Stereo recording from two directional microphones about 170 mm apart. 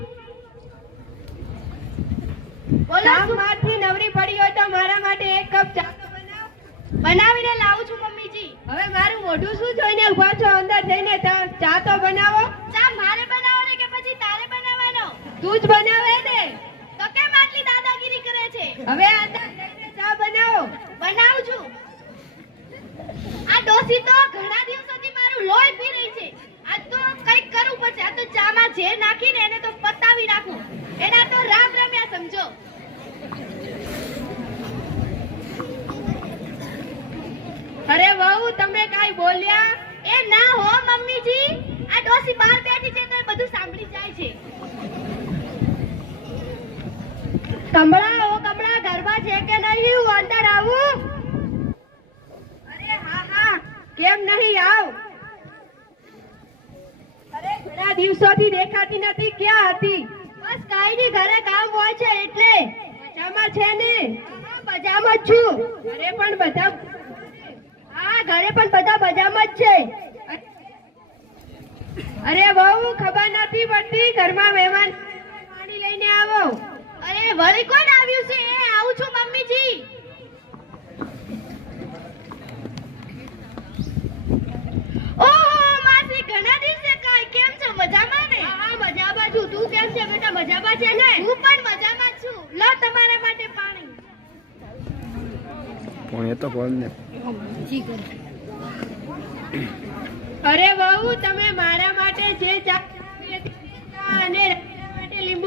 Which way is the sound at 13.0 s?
20° left (ahead or behind).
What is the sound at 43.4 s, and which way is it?
Speech, 20° left (ahead or behind).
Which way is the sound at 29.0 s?
25° left (ahead or behind).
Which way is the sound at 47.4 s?
20° left (ahead or behind).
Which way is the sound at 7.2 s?
30° left (ahead or behind).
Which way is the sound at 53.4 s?
15° left (ahead or behind).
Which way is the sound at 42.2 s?
20° left (ahead or behind).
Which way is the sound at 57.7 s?
20° left (ahead or behind).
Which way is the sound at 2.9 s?
20° left (ahead or behind).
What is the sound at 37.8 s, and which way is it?
A woman's voice, 20° left (ahead or behind).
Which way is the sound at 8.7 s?
25° left (ahead or behind).